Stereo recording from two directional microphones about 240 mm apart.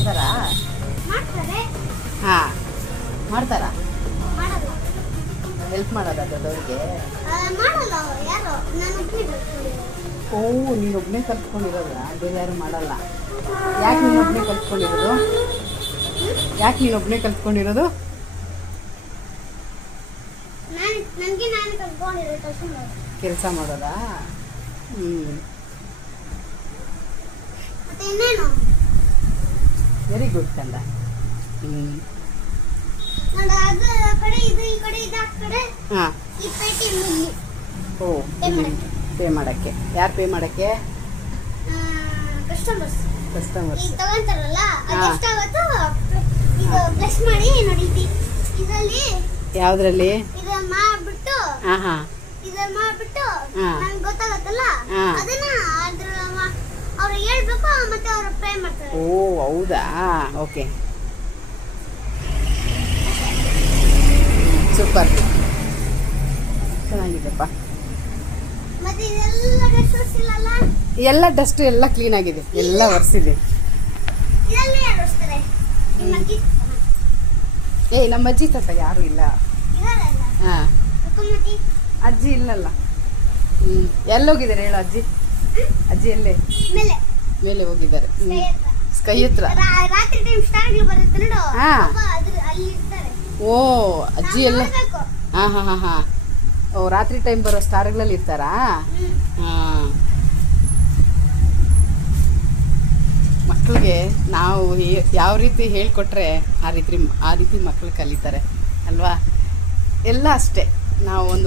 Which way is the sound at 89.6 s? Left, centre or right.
Centre.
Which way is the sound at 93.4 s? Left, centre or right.
Centre.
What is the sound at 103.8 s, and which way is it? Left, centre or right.
Speech, centre.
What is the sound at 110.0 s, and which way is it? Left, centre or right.
A woman's voice, centre.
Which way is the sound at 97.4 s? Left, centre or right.
Centre.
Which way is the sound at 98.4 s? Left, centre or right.
Right.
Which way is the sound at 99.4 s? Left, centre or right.
Right.